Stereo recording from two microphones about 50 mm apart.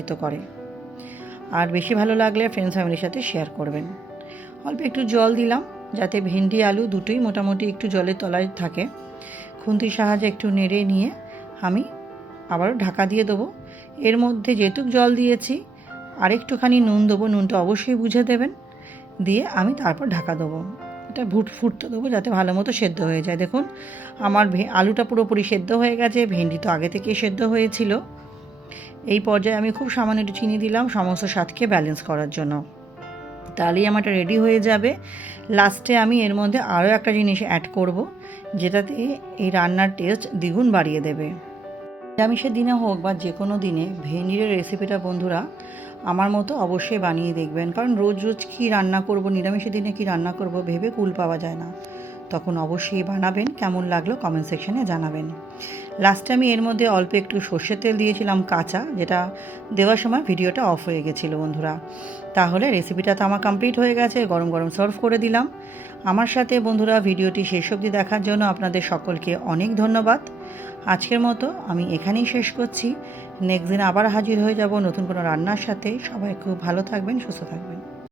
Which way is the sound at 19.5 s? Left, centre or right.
Right.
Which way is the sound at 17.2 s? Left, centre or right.
Centre.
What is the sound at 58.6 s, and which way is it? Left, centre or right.
Speech, right.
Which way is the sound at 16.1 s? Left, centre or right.
Right.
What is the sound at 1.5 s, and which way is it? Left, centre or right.
Speech, right.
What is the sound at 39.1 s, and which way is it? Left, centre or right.
Music, right.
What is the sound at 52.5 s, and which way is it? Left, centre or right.
Speech, right.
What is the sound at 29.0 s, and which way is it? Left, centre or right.
A woman's voice, right.